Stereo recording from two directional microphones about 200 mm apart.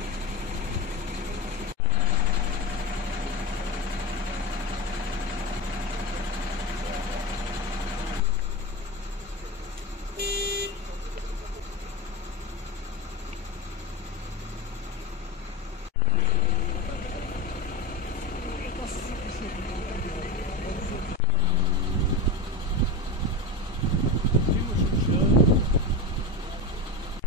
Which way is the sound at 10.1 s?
55° right (ahead or behind).